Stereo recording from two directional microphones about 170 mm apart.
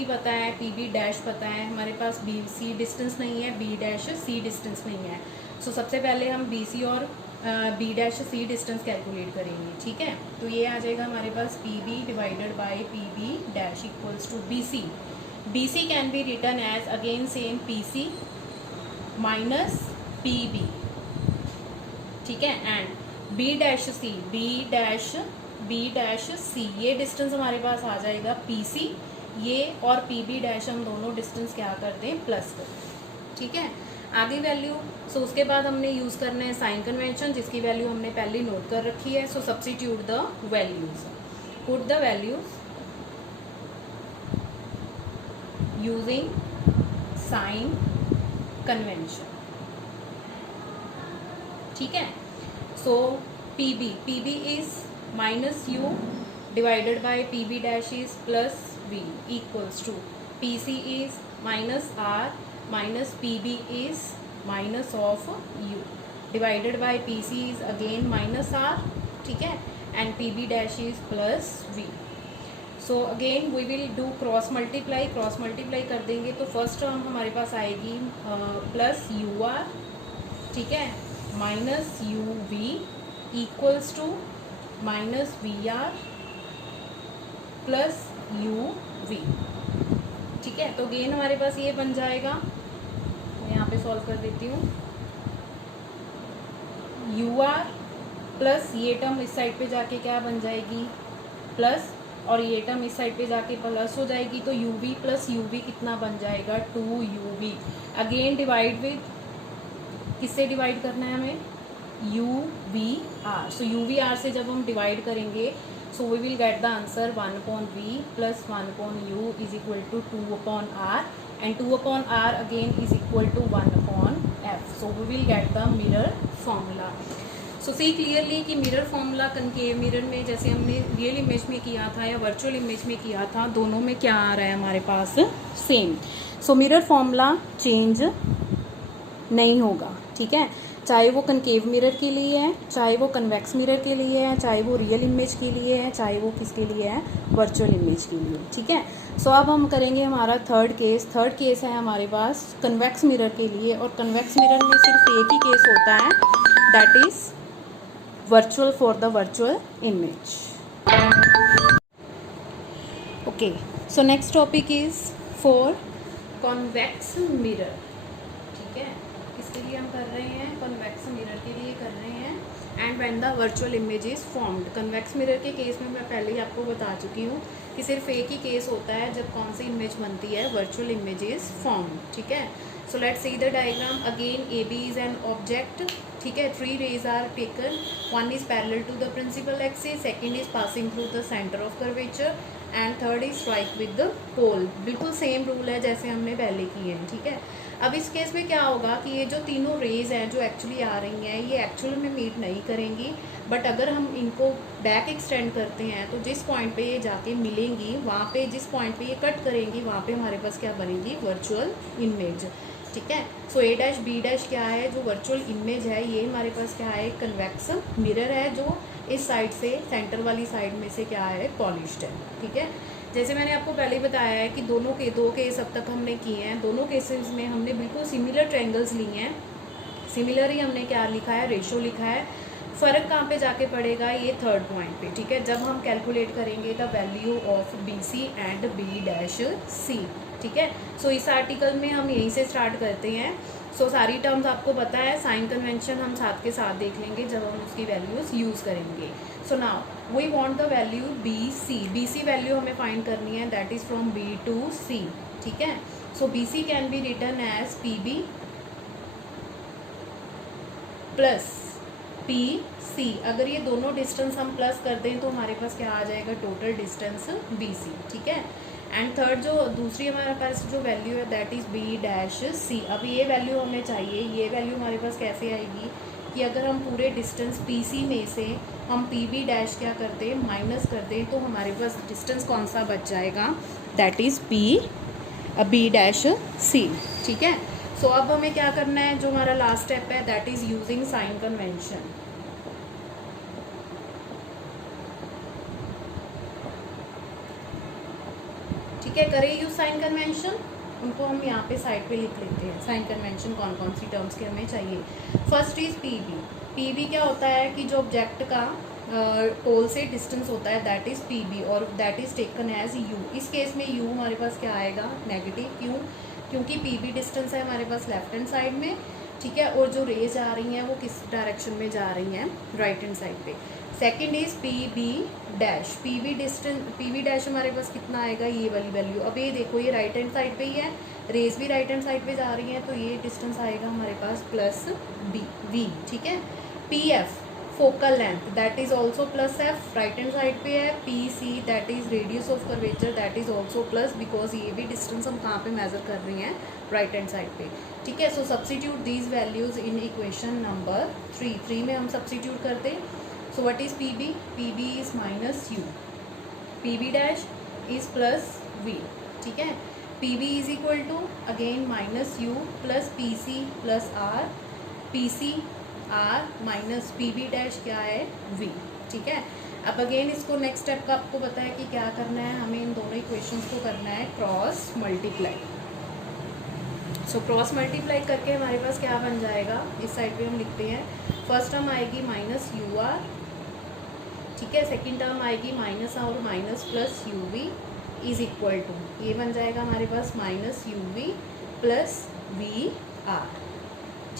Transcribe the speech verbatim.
पता है, P B dash पता है, हमारे पास बी सी डिस्टेंस नहीं है, बी डैश सी डिस्टेंस नहीं है। सो so, सबसे पहले हम बी सी और B dash C distance calculate करेंगे, ठीक है। तो ये आ जाएगा हमारे पास P B divided by P B dash equals to B C. B C can be written as again same P C minus P B, ठीक है। And B dash C, B dash B dash C ये distance हमारे पास आ जाएगा P C, ये और P B dash हम दोनों distance क्या कर दें, प्लस कर दें, ठीक है। आगे वैल्यू, सो so, उसके बाद हमने यूज़ करना है साइन कन्वेंशन, जिसकी वैल्यू हमने पहले नोट कर रखी है। सो substitute the values, put the values using sign convention, ठीक है। सो P B, P B is minus you divided by P B dash is plus we equals to P C is minus are minus P B is minus of you divided by P C is again minus are, ठीक है, and P B dash is plus we. So again we will do cross multiply, cross multiply कर देंगे तो first term हमारे पास आएगी plus you are, ठीक है, minus you we equals to minus we are plus you we, ठीक है। तो अगेन हमारे पास ये बन जाएगा, मैं यहाँ पे सॉल्व कर देती हूँ, यू आर प्लस ये टर्म इस साइड पे जाके क्या बन जाएगी, प्लस, और ये टर्म इस साइड पे जाके प्लस हो जाएगी, तो you we plus you we कितना बन जाएगा, to you we. Again divide with, किससे डिवाइड करना है हमें, you we are. So you we are से जब हम डिवाइड करेंगे so we will get the answer one upon we plus one upon you is equal to two upon are, and two upon are again is equal to one upon F. So we will get the mirror formula. So see clearly कि mirror formula concave mirror में जैसे हमने real image में किया था या virtual image में किया था, दोनों में क्या आ रहा है हमारे पास, same. So mirror formula change नहीं होगा, ठीक है, चाहे वो कनकेव मिरर के लिए है, चाहे वो कन्वेक्स मिरर के लिए है, चाहे वो रियल इमेज के लिए है, चाहे वो किसके लिए है, वर्चुअल इमेज के लिए, ठीक है। सो so, अब हम करेंगे हमारा थर्ड केस। थर्ड केस है हमारे पास कन्वेक्स मिरर के लिए, और कन्वेक्स मिरर में सिर्फ एक ही केस होता है, that is virtual for the virtual image. Okay, so next topic is for convex mirror, ठीक है। इसके लिए हम कर रहे हैं कन्वेक्स मिरर के लिए कर रहे हैं, and when the virtual image is formed. Convex mirror के केस में मैं पहले ही आपको बता चुकी हूँ कि सिर्फ एक ही केस होता है जब कौन सी इमेज बनती है, वर्चुअल इमेज इज फॉर्म्ड, ठीक है। So let's see the diagram. Again A B is an object, ठीक है, three raise are taken, one is parallel to the principal axis, second is passing through the centre of curvature, and third is strike with the पोल। बिल्कुल same rule है जैसे हमने पहले किए हैं, ठीक है। अब इस केस में क्या होगा कि ये जो तीनों रेज़ हैं जो एक्चुअली आ रही हैं ये एक्चुअल में मीट नहीं करेंगी, बट अगर हम इनको बैक एक्सटेंड करते हैं तो जिस पॉइंट पे ये जाके मिलेंगी वहाँ पे, जिस पॉइंट पे ये कट करेंगी वहाँ पे हमारे पास क्या बनेगी, वर्चुअल इमेज। ठीक है, सो ए डैश बी डैश क्या है, जो वर्चुअल इमेज है ये हमारे पास क्या है, कन्वेक्स मिरर है जो इस साइड से, सेंटर वाली साइड में से क्या है, पॉलिश्ड है। ठीक है, जैसे मैंने आपको पहले बताया है कि दोनों के दो केस अब तक हमने किए हैं, दोनों केसेस में हमने बिल्कुल सिमिलर ट्रायंगल्स लिए हैं, सिमिलर ही हमने क्या लिखा है, रेशो लिखा है। फ़र्क कहाँ पे जाके पड़ेगा, ये थर्ड पॉइंट पे। ठीक है, जब हम कैलकुलेट करेंगे the value of B C and B dash C. ठीक है, सो इस आर्टिकल में हम यहीं से स्टार्ट करते हैं। सो so, सारी टर्म्स आपको पता है, साइन कन्वेंशन हम साथ के साथ देख लेंगे जब हम उसकी वैल्यूज़ यूज़ करेंगे। So now we want the value B C, B C value हमें फाइंड करनी है, that is from B to सी। ठीक है, सो B C can be written as P B plus P C. अगर ये दोनों डिस्टेंस हम प्लस कर दें तो हमारे पास क्या आ जाएगा, टोटल डिस्टेंस बी सी। ठीक है, एंड थर्ड जो दूसरी हमारे पास जो वैल्यू है that is B dash C. अब ये वैल्यू हमें चाहिए, ये वैल्यू हमारे पास कैसे आएगी कि अगर हम पूरे डिस्टेंस पी सी में से हम पी बी डैश क्या करते हैं, माइनस कर दें तो हमारे पास डिस्टेंस कौन सा बच जाएगा, that is P B dash C. ठीक है, सो अब हमें क्या करना है, जो हमारा लास्ट स्टेप है that is using sign convention. ठीक है, करें यूज साइन कन्वेंशन, उनको हम यहाँ पे साइड पे लिख लेते हैं। साइन कन्वेंशन कौन कौन सी टर्म्स के हमें चाहिए, first is P B. P B क्या होता है कि जो ऑब्जेक्ट का पोल से डिस्टेंस होता है दैट इज़ पी बी और that is taken as you. इस केस में यू हमारे पास क्या आएगा, नेगेटिव। क्यों, क्योंकि पी बी डिस्टेंस है हमारे पास लेफ्ट हैंड साइड में। ठीक है, और जो रेज आ रही हैं वो किस डायरेक्शन में जा रही हैं, राइट हैंड साइड पे। Second is P B dash, P B distance, P B dash हमारे पास कितना आएगा, ये वाली वैल्यू। अब ये देखो ये राइट हैंड साइड पे ही है, रेज भी राइट हैंड साइड पे जा रही हैं, तो ये डिस्टेंस आएगा हमारे पास प्लस बी वी। ठीक है, P F focal length that is also plus F, right hand side पे है। P see that is radius of curvature that is also plus, because ये भी डिस्टेंस हम कहाँ पे मेजर कर रही हैं, राइट हैंड साइड पे। ठीक है, सो substitute these values in equation number three. Three में हम सब्सटीट्यूट करते हैं। So what is P B, P B is minus you, P B dash is plus we. ठीक है, P B is equal to again minus you plus P C plus are, P C R minus P B dash क्या है, we. ठीक है, अब again इसको next step का आपको पता है कि क्या करना है, हमें इन दोनों इक्वेशंस को करना है cross multiply. So cross multiply करके हमारे पास क्या बन जाएगा, इस साइड पे हम लिखते हैं, फर्स्ट टर्म आएगी माइनस यू आर। ठीक है, सेकेंड टर्म आएगी माइनस और minus plus you we is equal to, ये बन जाएगा हमारे पास minus you we plus we are.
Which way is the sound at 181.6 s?
55° left (ahead or behind).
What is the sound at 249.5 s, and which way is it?
A woman's voice, 65° left (ahead or behind).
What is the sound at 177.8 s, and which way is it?
A woman's voice, 60° left (ahead or behind).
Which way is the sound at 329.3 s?
55° left (ahead or behind).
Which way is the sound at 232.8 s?
55° left (ahead or behind).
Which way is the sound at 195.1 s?
55° left (ahead or behind).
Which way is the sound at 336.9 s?
50° left (ahead or behind).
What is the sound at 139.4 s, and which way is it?
A woman's voice, 15° left (ahead or behind).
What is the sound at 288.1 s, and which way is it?
A woman's voice, 55° left (ahead or behind).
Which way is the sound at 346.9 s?
65° left (ahead or behind).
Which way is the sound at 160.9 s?
75° right (ahead or behind).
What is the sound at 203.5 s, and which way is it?
A woman's voice, 45° left (ahead or behind).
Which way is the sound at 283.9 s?
40° left (ahead or behind).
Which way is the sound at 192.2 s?
60° left (ahead or behind).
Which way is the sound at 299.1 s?
60° left (ahead or behind).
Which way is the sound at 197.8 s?
55° left (ahead or behind).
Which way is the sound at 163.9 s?
45° left (ahead or behind).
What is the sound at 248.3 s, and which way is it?
A woman's voice, 60° left (ahead or behind).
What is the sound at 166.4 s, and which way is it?
A woman's voice, 65° left (ahead or behind).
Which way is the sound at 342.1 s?
50° left (ahead or behind).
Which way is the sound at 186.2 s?
55° left (ahead or behind).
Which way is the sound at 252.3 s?
60° left (ahead or behind).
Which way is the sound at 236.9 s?
65° left (ahead or behind).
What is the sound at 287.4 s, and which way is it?
A woman's voice, 70° left (ahead or behind).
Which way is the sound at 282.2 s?
65° left (ahead or behind).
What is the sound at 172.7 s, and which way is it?
A woman's voice, 65° left (ahead or behind).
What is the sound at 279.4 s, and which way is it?
A woman's voice, 55° left (ahead or behind).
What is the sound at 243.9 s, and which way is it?
A woman's voice, 55° left (ahead or behind).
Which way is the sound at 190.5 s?
55° left (ahead or behind).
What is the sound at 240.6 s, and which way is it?
A woman's voice, 55° left (ahead or behind).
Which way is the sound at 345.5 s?
65° left (ahead or behind).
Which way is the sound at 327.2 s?
60° left (ahead or behind).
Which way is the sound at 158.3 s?
15° left (ahead or behind).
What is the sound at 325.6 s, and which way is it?
A woman's voice, 50° left (ahead or behind).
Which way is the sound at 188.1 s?
55° left (ahead or behind).